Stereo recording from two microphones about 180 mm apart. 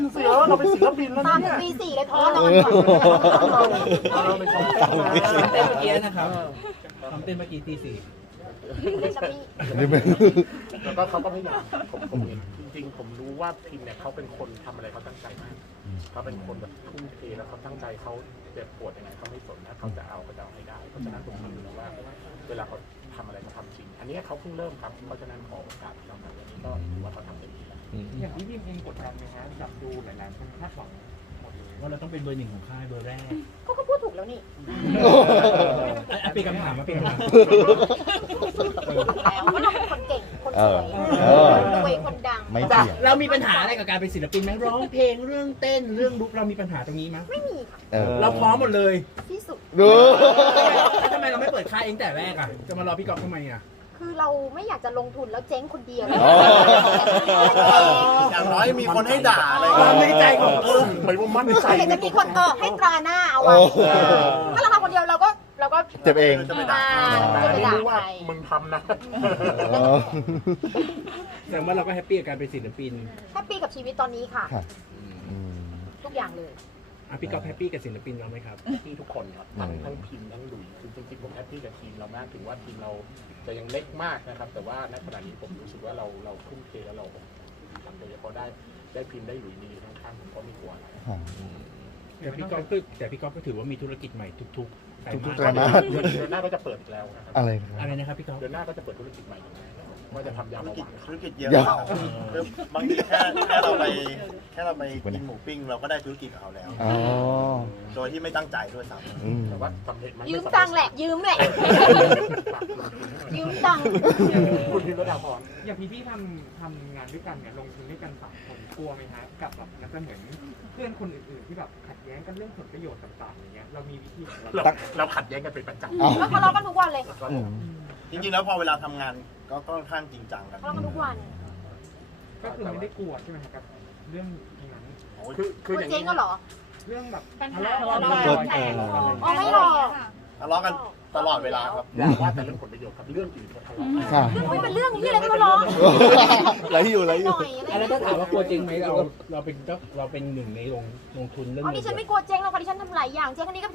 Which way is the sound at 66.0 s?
45° left (ahead or behind).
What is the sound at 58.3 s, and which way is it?
A man's voice, 10° left (ahead or behind).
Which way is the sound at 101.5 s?
35° left (ahead or behind).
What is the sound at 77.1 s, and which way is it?
Speech, 55° left (ahead or behind).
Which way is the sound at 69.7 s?
40° left (ahead or behind).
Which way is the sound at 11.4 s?
35° right (ahead or behind).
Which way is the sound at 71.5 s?
55° left (ahead or behind).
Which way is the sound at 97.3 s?
45° left (ahead or behind).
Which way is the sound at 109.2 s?
40° left (ahead or behind).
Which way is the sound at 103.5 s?
40° right (ahead or behind).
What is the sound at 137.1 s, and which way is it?
Speech, 45° left (ahead or behind).